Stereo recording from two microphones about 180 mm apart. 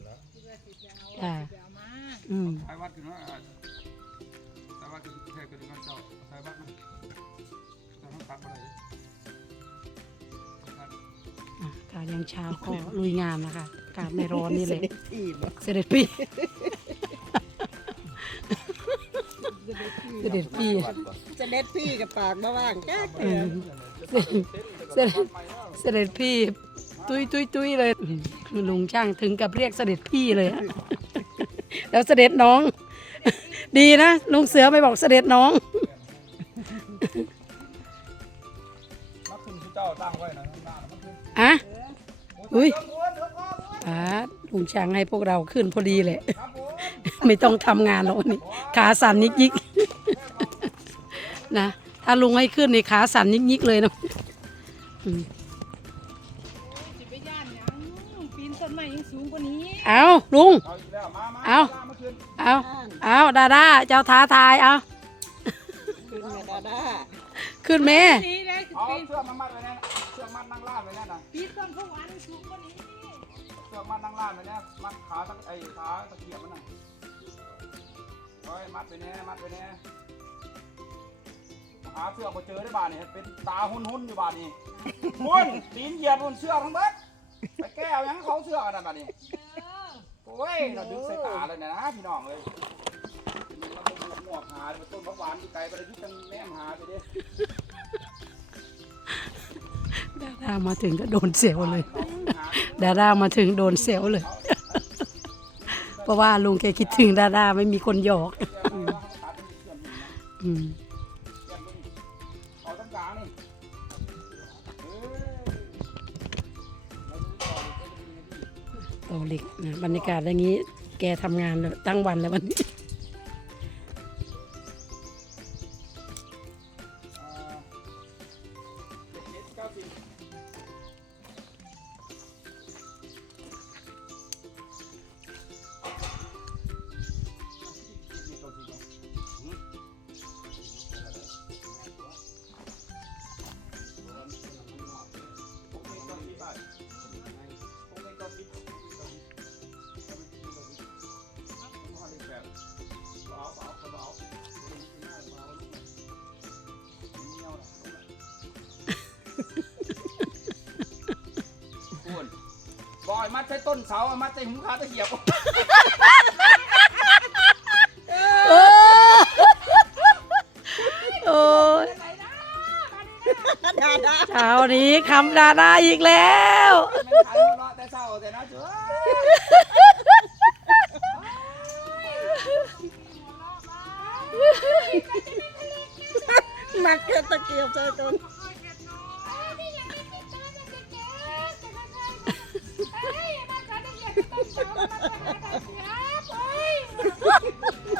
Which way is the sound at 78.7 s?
20° right (ahead or behind).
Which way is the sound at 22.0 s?
75° right (ahead or behind).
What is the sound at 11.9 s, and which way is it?
Speech, 5° left (ahead or behind).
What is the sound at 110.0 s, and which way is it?
Music, 10° left (ahead or behind).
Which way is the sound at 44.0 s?
5° right (ahead or behind).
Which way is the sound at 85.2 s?
20° right (ahead or behind).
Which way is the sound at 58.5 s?
40° left (ahead or behind).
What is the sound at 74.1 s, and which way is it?
Speech, 20° right (ahead or behind).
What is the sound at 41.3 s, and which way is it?
Music, 5° right (ahead or behind).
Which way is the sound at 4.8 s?
Centre (ahead or behind).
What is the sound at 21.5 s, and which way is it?
Speech, 75° right (ahead or behind).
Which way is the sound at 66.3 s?
35° right (ahead or behind).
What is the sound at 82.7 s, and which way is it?
Speech, 20° right (ahead or behind).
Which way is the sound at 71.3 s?
60° left (ahead or behind).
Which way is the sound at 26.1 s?
Centre (ahead or behind).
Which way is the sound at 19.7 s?
15° right (ahead or behind).